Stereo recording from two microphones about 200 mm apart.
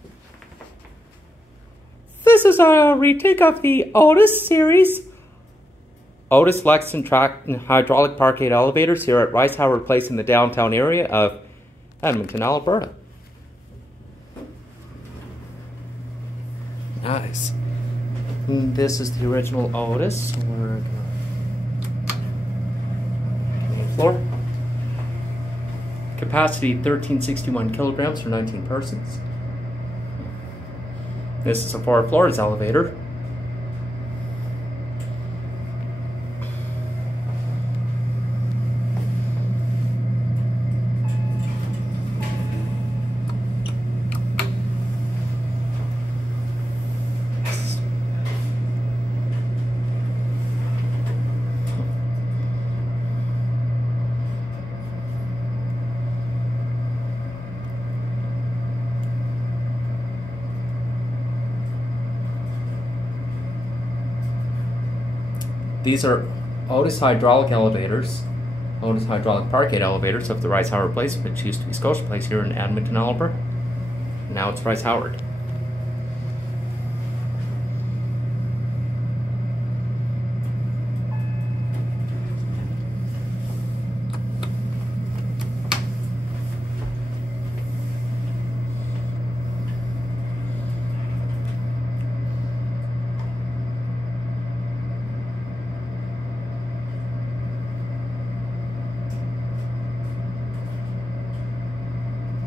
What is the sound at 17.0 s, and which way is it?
Speech, 30° left (ahead or behind).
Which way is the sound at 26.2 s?
10° left (ahead or behind).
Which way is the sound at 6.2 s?
10° left (ahead or behind).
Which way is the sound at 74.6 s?
10° left (ahead or behind).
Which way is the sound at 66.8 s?
25° left (ahead or behind).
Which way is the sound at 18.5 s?
20° left (ahead or behind).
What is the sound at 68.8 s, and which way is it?
Speech, 25° left (ahead or behind).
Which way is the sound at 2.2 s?
10° left (ahead or behind).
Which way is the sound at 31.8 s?
10° left (ahead or behind).